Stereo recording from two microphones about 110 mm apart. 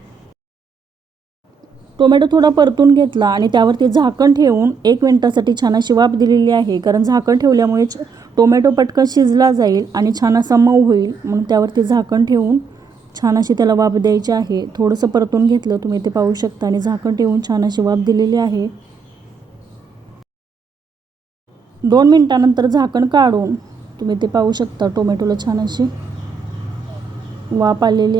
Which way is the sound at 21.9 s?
35° right (ahead or behind).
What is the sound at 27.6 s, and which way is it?
A woman's voice, 40° right (ahead or behind).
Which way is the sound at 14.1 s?
35° right (ahead or behind).